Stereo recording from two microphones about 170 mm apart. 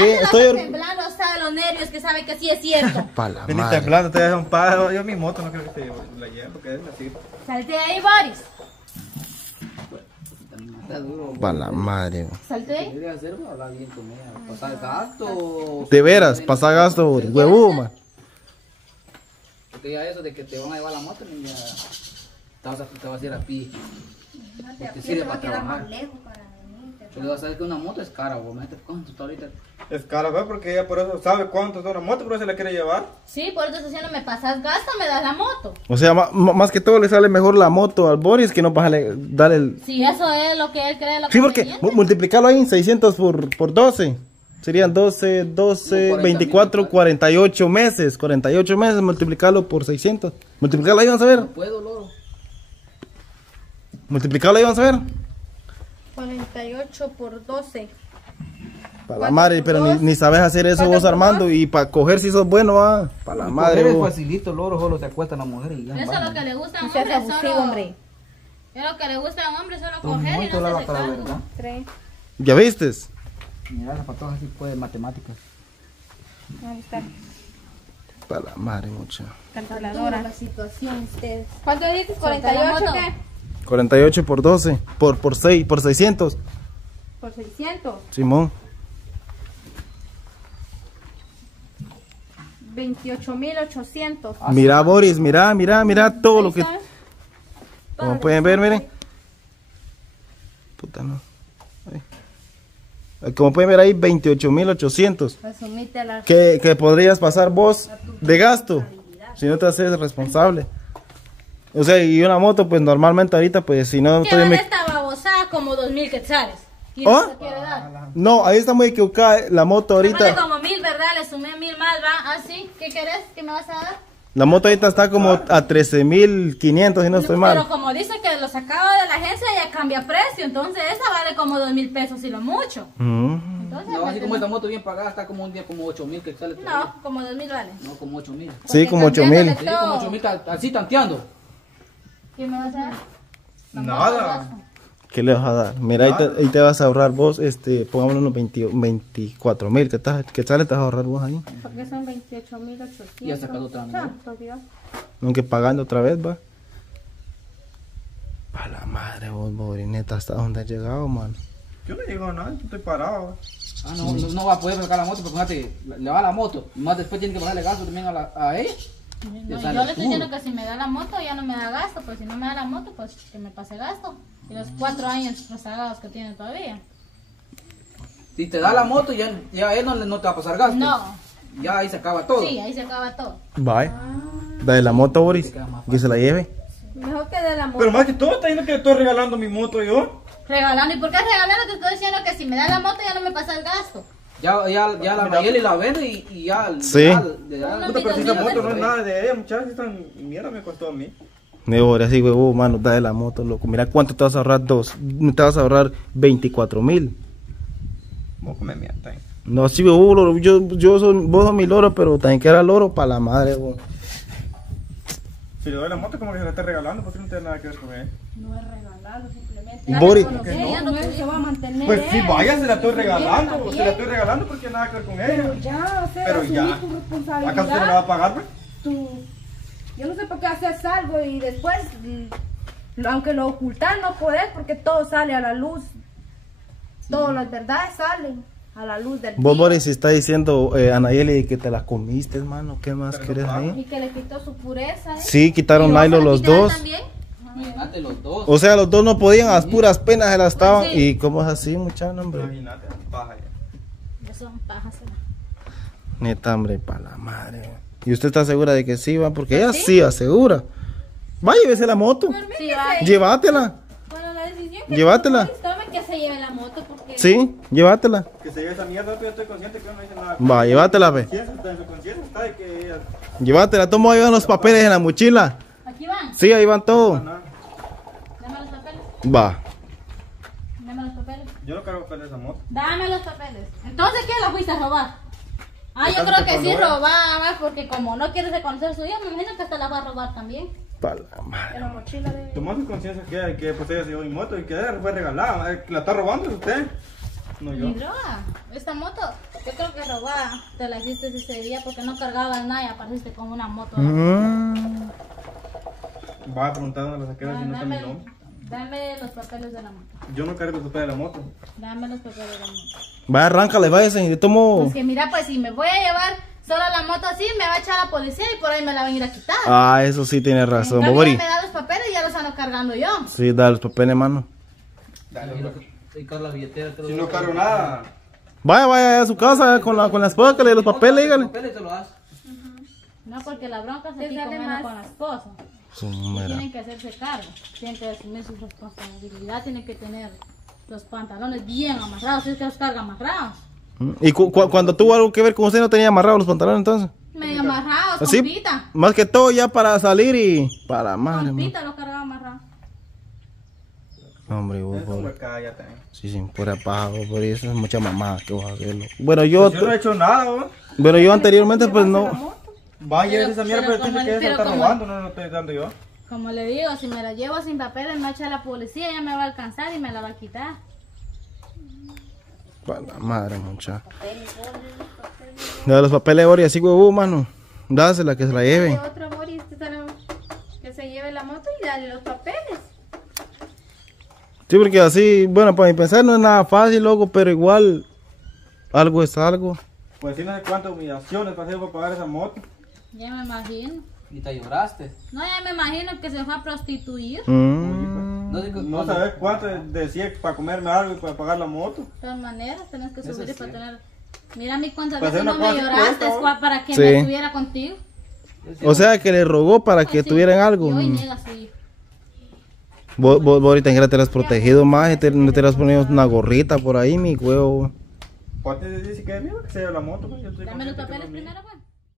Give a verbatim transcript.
Sí, estoy or... temblando, o sea, de los nervios, que sabe que sí es cierto. Vení temblando, te dejo un pájaro. Yo mi moto no creo que te la lleve porque es así. Salte de ahí, Boris. Para la madre. Salte de ahí. Pasar gasto. De veras, pasar gasto, Boris. Huevuma. Te diga eso de que te van a llevar la moto, niña. Te vas a, te vas a ir a pie. No te, te sirve para trabajar. Pero vas a saber que una moto es cara, vos. ¿Cuánto está ahorita? Es cara, ¿ves? Porque ella por eso sabe cuánto es una moto, por eso la quiere llevar. Sí, por eso está diciendo, me pasas gasto, me das la moto. O sea, más que todo le sale mejor la moto al Boris que no para darle el... Sí, eso es lo que él cree. Lo sí, porque multiplicarlo ahí en seiscientos por, por doce. Serían doce, doce, veinticuatro, cuarenta y ocho meses. cuarenta y ocho meses, multiplicarlo por seiscientos. Multiplicarlo ahí, vamos a ver. No puedo, loro. Multiplicarlo ahí, vamos a ver. cuarenta y ocho por doce. Para la madre, pero ni, ni sabes hacer eso vos, Armando. Y para coger si sos bueno, ah. Para la madre. Es facilito, loro, solo se acuesta la mujer y ya. Eso es lo que le gusta a un hombre, solo. Hombre. Es lo que le gusta a un hombre, solo coger y no se hace cargo. ¿Ya vistes? Mira, la patoja así puede matemáticas. Ahí está. Para la madre, mucho. Calculadora. La situación, ustedes. ¿Cuánto dices? ¿cuarenta y ocho qué? cuarenta y ocho por doce, por, por seis, por seiscientos. ¿Por seiscientos? Simón. veintiocho mil ochocientos. Mira, Boris, mira, mira, mira todo lo que... Como pueden ver, miren. Puta, no. Ahí. Como pueden ver ahí, veintiocho mil ochocientos. Que, que podrías pasar vos de gasto, si no te haces responsable. O sea, y una moto, pues normalmente ahorita, pues si no... Que me... esta babosada como dos mil quetzales. ¿Y ¿Oh? no, quiere dar? No, ahí está muy equivocada la moto ahorita. Me como mil, ¿verdad? Le sumé mil más, ¿va? ¿Ah, sí? ¿Qué querés? ¿Qué me vas a dar? La moto ahorita está como a trece mil quinientos, si no estoy mal. Pero como dice que lo sacaba de la agencia, ya cambia precio. Entonces esa vale como dos mil pesos y lo mucho. Mm. Entonces, no, así como esta moto bien pagada, está como un día como ocho mil quetzales. No, como dos mil vale. No, como ocho mil. Sí, como ocho mil. Sí, como ocho mil, así tanteando. ¿Qué me vas a dar? Nada. ¿Qué le vas a dar? Mira, ahí te, ahí te vas a ahorrar vos, este, pongámoslo unos veinticuatro mil, ¿qué tal? ¿Qué tal te vas a ahorrar vos ahí? Porque son veintiocho mil ochocientos. Y has sacado otra vez. Aunque pagando otra vez, va. A la madre vos, Borineta, ¿hasta dónde has llegado, mano? Yo no he llegado a nada, estoy parado. Ah, no, no, no va a poder sacar la moto, porque fíjate, le va la moto, más después tiene que ponerle gasto también a, la, a ella. No, yo le estoy diciendo que si me da la moto ya no me da gasto, pues si no me da la moto pues que me pase gasto. Y los cuatro años rezagados que tiene todavía. Si te da la moto ya, ya él no, no te va a pasar gasto. No. Ya ahí se acaba todo. Sí, ahí se acaba todo. Bye. Ah. Dale la moto, Boris, que se la lleve. Mejor que de la moto. Pero más que todo está diciendo que estoy regalando mi moto yo. Regalando, ¿y por qué regalando? Te estoy diciendo que si me da la moto ya no me pasa el gasto. Ya, ya, ya la Mayeli la vende y, y ya... Sí. Ya, ya, no, pero si esa moto no es nada de ella, muchachos, están... Mierda, me costó a mí. Mejor así, huevo, mano, dale la moto, loco. Mira cuánto te vas a ahorrar, dos. Te vas a ahorrar veinticuatro mil. Vos me mientas. No, sí, huevo, loro. Yo, yo soy, vos sos mi loro, pero también que era loro para la madre, huevo. Si le doy la moto, como que se la está regalando, porque no tiene nada que ver con él. No es regalarlo, simplemente. Boris, no, ella no se va a mantener. Pues sí, vaya, se la estoy regalando. Se la estoy regalando porque nada que ver con ella. Pero ya, o sea, pero ya. ¿Acaso se la va a pagar, pues? Tu, Yo no sé por qué haces algo y después, aunque lo ocultar no podés, porque todo sale a la luz. Todas las verdades salen a la luz del día. Vos, Boris, está diciendo eh, Anayeli que te las comiste, hermano. ¿Qué más querés ahí? Y que le quitó su pureza. ¿eh? Sí, quitaron Nailo los dos. También? Imagínate los dos. O sea, los dos no podían, a las puras penas se las estaban. Pues sí. ¿Y cómo es así, muchacho, hombre? Imagínate, paja ya. Eso son pajas. Neta, hombre, para la madre. ¿Y usted está segura de que sí va? Porque ella sí, sí asegura. Va, llévese la moto. Sí, llévatela. Bueno, la decisión que llévatela. Que se lleve la moto porque... Sí, llévatela. Que se lleve esa mierda, pero yo estoy consciente que no dice nada. Va, llévatela, ve. En su conciencia está de que ella... Llévatela, toma, ahí van los papeles en la mochila. ¿Aquí van? Sí, ahí van todos. No, no. Dame los papeles. Va. Dame los papeles. Yo no cargo papeles de esa moto. Dame los papeles. Entonces, ¿qué lo fuiste a robar? Ah, yo creo que sí robaba, porque como no quieres reconocer su hija, me imagino que hasta la va a robar también. Para la madre. La mochila de... Tomando conciencia que, que pues ella se llevó mi moto y que ella fue regalada. La está robando usted, no yo. Mi droga, esta moto, yo creo que robada. Te la hiciste ese día porque no cargabas nada y apareciste con una moto. Mm. Va a preguntar dónde la saqué, si no está mi nombre. Dame los papeles de la moto. Yo no cargo los papeles de la moto. Dame los papeles de la moto. Va, arráncale, váyase, y tomo... Pues que mira, pues si me voy a llevar solo la moto así, me va a echar la policía y por ahí me la van a ir a quitar. Ah, eso sí tiene razón. Entonces, me da los papeles y ya los ando cargando yo. Sí, da los papeles, hermano. Dale, la billetera. Si no cargo nada. Vaya, vaya a su casa con la, con la esposa que le dé los papeles, dígale. Los papeles te lo das. Uh-huh. No, porque la bronca se aquí con menos con la esposa. Tienen que hacerse cargo, tienen que asumir su responsabilidad, tienen que tener los pantalones bien amarrados, si es que los carga amarrados. ¿Y cu cu cuando tuvo algo que ver con usted no tenía amarrados los pantalones entonces? Medio amarrados, con ¿sí? Pita. Más que todo ya para salir y para madre. Con pita los cargaba amarrados. Hombre, vos, por... Sí, sí, pura paja, por eso es mucha mamada que vas a hacerlo. Bueno, yo... Pues yo no he hecho nada, vos. Bueno, yo anteriormente pues no... Vaya, esa mierda, pero tiene que se está robando, no lo estoy dando yo. Como le digo, si me la llevo sin papeles, no echa la policía, ella me va a alcanzar y me la va a quitar. Para la madre, muchacha. Da los papeles, Boris, así huevo, mano. Dásela, que se la lleve. Otra, Boris, que se lleve la moto y dale los papeles. Sí, porque así, bueno, para mi pensar no es nada fácil, loco, pero igual, algo es algo. Pues sí, no sé cuántas humillaciones pasé para pagar esa moto. Ya me imagino. ¿Y te lloraste? No, ya me imagino que se fue a prostituir. Mm. No, no, no sabes cuánto decía para comerme algo y para pagar la moto. De todas maneras, tenés que subir y para tener... Mira mi cuántas veces no me lloraste para que sí. Me estuviera contigo. O sea, que le rogó para que sí. Tuvieran algo. Yo y niega así. Vos, vos, vos ahorita te has protegido más y te, te has ponido una gorrita por ahí, mi huevo. ¿Cuánto te dice que es mío? Que se lleva la moto. Dame los papeles primero, pues.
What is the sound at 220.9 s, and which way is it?
Speech, 25° left (ahead or behind).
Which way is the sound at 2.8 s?
5° left (ahead or behind).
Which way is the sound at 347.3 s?
20° left (ahead or behind).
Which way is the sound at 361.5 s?
25° left (ahead or behind).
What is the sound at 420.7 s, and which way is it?
A woman's voice, 25° left (ahead or behind).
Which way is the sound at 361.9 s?
10° left (ahead or behind).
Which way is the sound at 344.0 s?
Centre (ahead or behind).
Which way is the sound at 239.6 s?
25° left (ahead or behind).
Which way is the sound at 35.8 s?
5° left (ahead or behind).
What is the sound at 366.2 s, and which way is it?
Speech, 45° left (ahead or behind).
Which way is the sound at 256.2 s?
5° left (ahead or behind).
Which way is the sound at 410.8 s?
20° left (ahead or behind).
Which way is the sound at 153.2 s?
25° left (ahead or behind).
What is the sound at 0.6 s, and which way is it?
A woman's voice, 15° right (ahead or behind).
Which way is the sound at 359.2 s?
10° left (ahead or behind).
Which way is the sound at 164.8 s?
30° left (ahead or behind).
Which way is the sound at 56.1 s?
Centre (ahead or behind).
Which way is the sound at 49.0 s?
10° left (ahead or behind).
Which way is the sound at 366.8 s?
25° left (ahead or behind).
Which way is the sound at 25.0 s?
15° left (ahead or behind).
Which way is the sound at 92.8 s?
10° left (ahead or behind).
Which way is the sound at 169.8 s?
25° right (ahead or behind).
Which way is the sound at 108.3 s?
5° left (ahead or behind).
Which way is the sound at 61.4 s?
10° left (ahead or behind).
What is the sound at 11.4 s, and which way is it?
Speech, centre (ahead or behind).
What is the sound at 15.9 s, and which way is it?
Speech, 5° left (ahead or behind).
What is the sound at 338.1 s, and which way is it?
A woman's voice, 20° left (ahead or behind).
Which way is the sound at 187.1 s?
15° left (ahead or behind).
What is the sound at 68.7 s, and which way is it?
A woman's voice, 60° right (ahead or behind).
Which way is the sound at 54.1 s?
Centre (ahead or behind).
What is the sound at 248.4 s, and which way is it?
Speech, centre (ahead or behind).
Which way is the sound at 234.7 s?
10° left (ahead or behind).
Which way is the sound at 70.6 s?
20° left (ahead or behind).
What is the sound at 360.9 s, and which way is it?
A woman's voice, 10° left (ahead or behind).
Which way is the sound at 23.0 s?
20° left (ahead or behind).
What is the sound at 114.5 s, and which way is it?
A woman's voice, 10° right (ahead or behind).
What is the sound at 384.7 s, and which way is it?
A man's voice, 5° right (ahead or behind).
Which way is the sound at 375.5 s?
Centre (ahead or behind).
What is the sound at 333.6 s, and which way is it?
A man's voice, 10° left (ahead or behind).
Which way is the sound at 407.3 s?
25° left (ahead or behind).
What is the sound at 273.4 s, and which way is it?
Speech, centre (ahead or behind).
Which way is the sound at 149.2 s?
Centre (ahead or behind).